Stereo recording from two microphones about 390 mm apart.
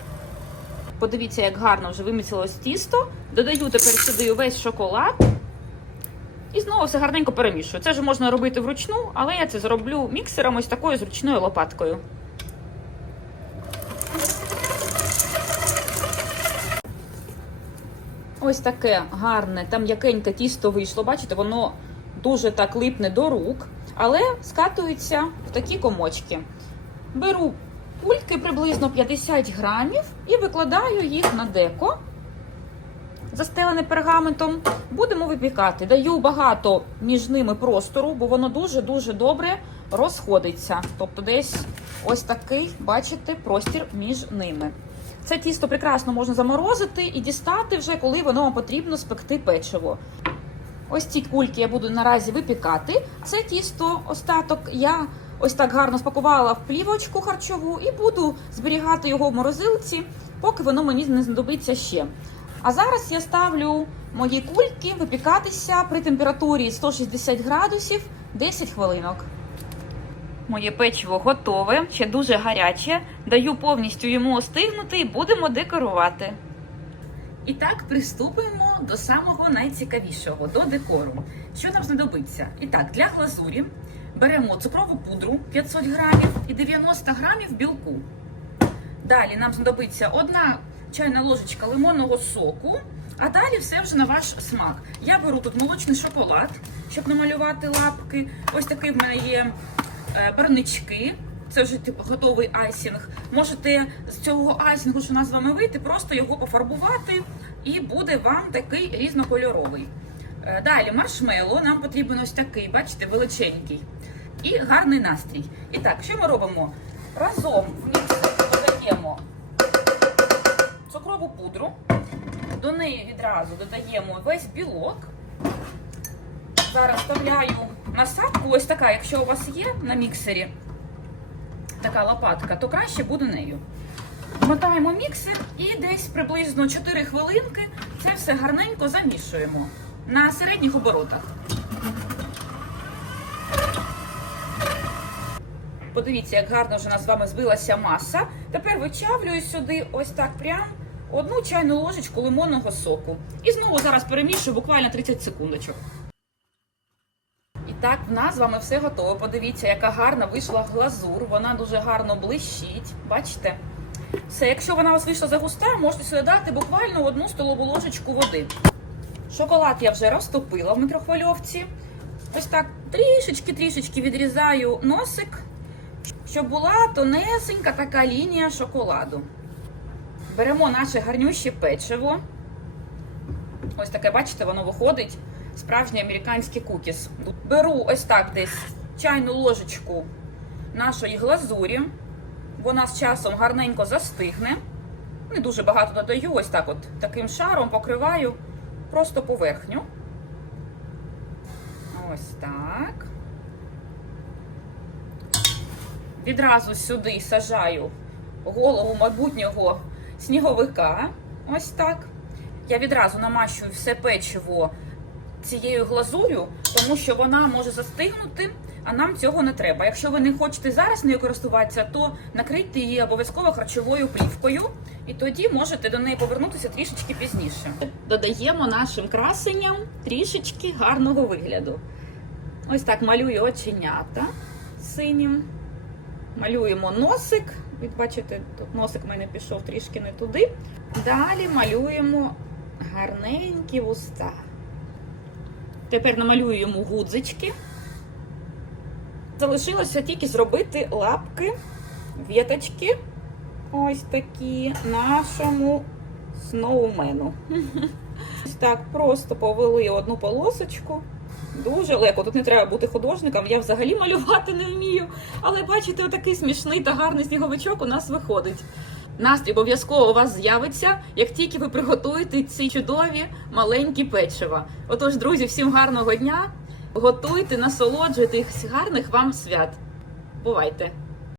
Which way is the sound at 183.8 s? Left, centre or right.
Right.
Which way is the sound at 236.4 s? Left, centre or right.
Right.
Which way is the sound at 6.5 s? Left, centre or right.
Centre.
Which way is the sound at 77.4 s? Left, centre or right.
Right.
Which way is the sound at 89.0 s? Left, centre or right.
Right.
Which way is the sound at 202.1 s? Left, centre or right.
Right.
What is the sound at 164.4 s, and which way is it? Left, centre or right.
A woman's voice, right.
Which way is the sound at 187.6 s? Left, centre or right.
Right.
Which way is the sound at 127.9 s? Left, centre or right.
Right.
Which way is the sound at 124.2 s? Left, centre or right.
Right.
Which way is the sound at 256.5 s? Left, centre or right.
Centre.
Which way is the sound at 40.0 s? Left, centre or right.
Centre.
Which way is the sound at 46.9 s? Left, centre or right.
Centre.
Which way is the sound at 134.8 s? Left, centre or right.
Right.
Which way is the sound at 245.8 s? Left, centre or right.
Centre.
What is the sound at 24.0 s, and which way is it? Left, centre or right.
A woman's voice, centre.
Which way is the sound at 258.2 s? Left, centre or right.
Centre.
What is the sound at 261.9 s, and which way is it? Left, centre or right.
A woman's voice, centre.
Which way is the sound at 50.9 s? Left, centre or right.
Centre.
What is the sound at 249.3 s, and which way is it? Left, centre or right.
A woman's voice, centre.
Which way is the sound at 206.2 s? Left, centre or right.
Right.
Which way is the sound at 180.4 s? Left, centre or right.
Right.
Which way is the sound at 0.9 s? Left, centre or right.
Centre.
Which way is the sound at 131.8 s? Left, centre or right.
Right.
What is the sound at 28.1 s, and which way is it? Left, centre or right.
A woman's voice, centre.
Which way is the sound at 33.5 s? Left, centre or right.
Centre.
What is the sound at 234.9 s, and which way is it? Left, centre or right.
Speech, right.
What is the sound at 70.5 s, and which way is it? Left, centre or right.
Speech, centre.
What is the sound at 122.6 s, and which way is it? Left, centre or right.
A woman's voice, right.